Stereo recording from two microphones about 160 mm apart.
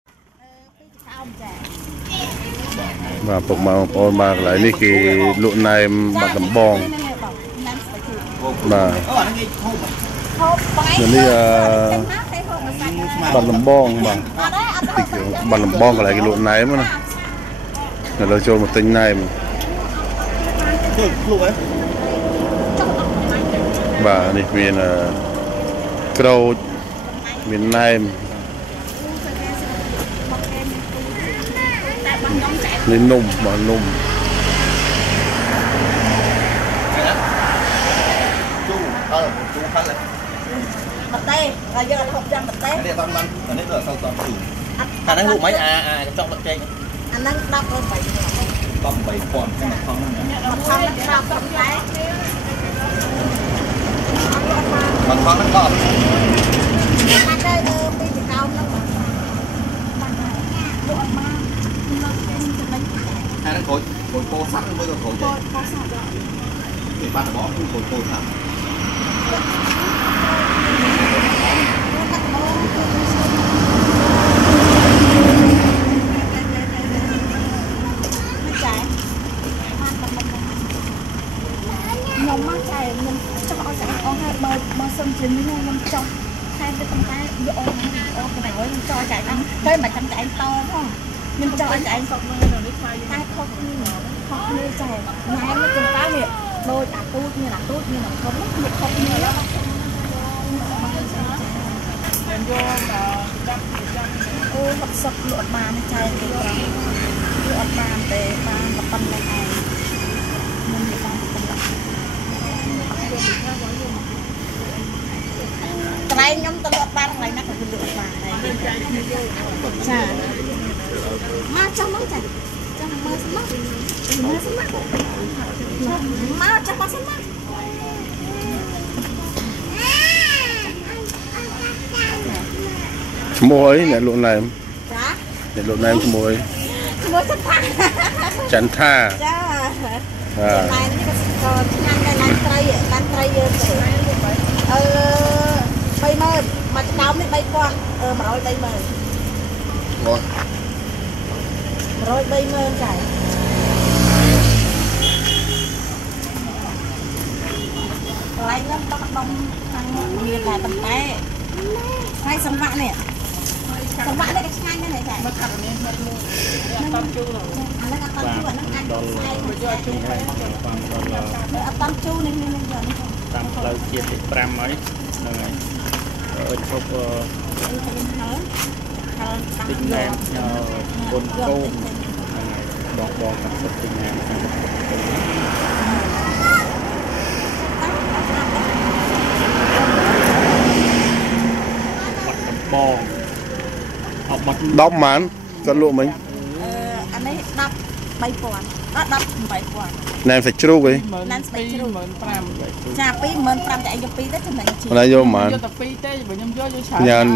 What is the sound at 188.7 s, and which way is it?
Vehicle, 20° right (ahead or behind).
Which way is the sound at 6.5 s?
10° left (ahead or behind).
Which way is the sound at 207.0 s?
5° left (ahead or behind).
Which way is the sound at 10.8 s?
15° left (ahead or behind).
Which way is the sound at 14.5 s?
5° right (ahead or behind).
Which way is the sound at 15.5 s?
15° left (ahead or behind).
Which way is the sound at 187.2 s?
20° left (ahead or behind).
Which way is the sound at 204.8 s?
5° left (ahead or behind).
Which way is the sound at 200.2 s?
15° left (ahead or behind).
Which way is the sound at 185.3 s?
75° left (ahead or behind).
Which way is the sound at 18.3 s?
15° left (ahead or behind).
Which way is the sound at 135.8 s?
Centre (ahead or behind).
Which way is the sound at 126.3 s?
35° left (ahead or behind).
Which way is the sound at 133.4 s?
10° left (ahead or behind).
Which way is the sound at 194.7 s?
15° left (ahead or behind).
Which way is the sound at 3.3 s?
20° left (ahead or behind).